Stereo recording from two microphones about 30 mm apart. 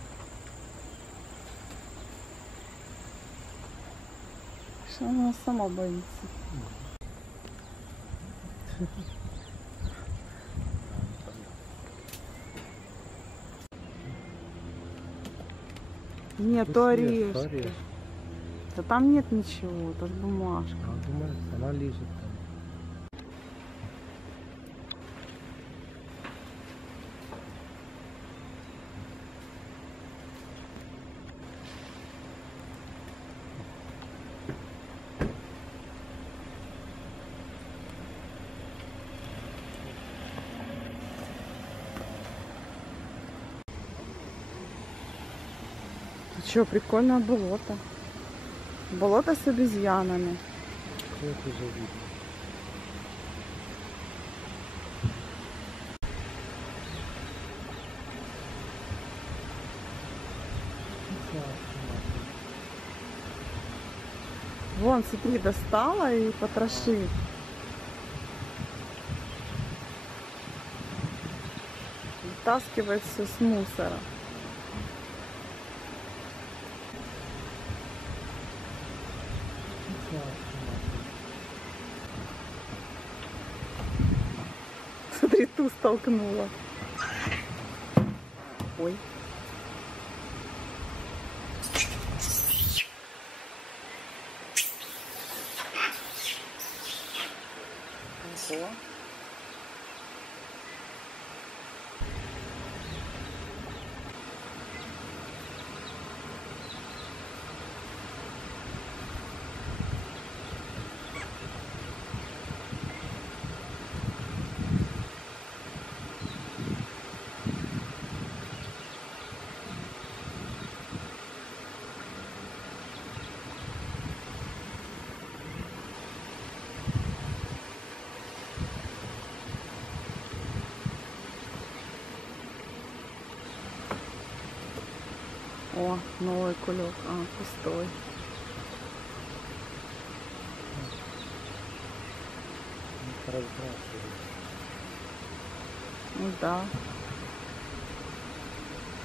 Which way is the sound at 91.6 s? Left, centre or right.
Centre.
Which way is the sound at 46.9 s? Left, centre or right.
Centre.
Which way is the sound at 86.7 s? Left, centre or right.
Centre.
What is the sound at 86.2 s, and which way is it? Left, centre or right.
Speech, left.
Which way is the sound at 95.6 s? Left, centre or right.
Centre.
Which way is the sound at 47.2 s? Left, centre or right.
Right.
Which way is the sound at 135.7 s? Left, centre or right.
Centre.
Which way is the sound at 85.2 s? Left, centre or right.
Centre.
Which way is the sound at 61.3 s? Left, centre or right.
Left.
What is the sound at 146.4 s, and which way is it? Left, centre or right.
Speech, left.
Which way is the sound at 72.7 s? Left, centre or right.
Centre.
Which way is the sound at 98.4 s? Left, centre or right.
Centre.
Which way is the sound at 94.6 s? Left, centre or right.
Centre.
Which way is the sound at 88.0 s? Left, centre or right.
Centre.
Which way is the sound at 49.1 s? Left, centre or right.
Centre.